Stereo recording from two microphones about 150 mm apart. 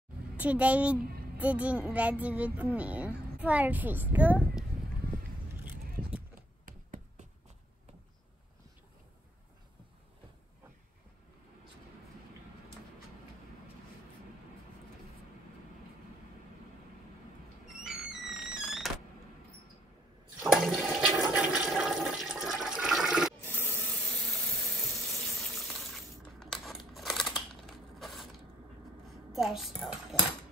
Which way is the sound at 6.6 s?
55° right (ahead or behind).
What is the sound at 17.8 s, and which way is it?
Music, 5° right (ahead or behind).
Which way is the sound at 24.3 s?
Centre (ahead or behind).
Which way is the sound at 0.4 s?
10° right (ahead or behind).